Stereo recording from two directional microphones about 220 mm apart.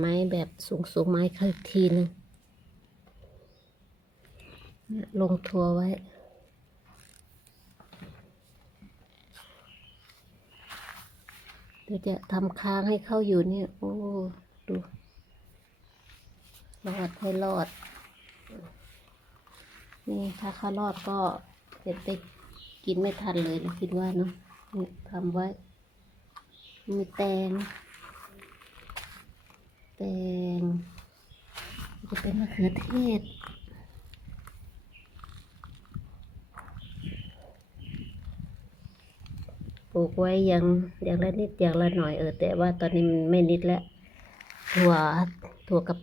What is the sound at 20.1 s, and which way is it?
Speech, 15° right (ahead or behind).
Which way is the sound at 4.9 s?
15° right (ahead or behind).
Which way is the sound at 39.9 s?
5° right (ahead or behind).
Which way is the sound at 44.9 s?
Centre (ahead or behind).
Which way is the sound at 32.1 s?
10° right (ahead or behind).